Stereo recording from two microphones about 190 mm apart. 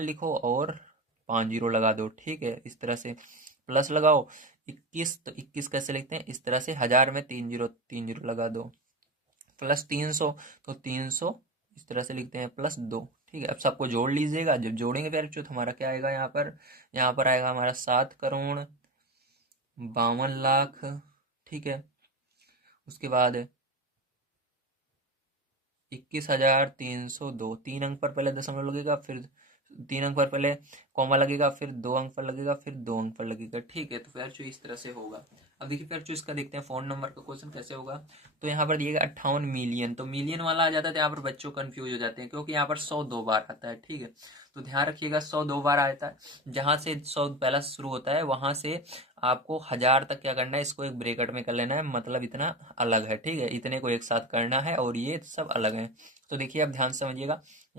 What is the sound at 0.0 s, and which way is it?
Speech, 45° right (ahead or behind).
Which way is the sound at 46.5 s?
30° right (ahead or behind).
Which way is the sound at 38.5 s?
45° right (ahead or behind).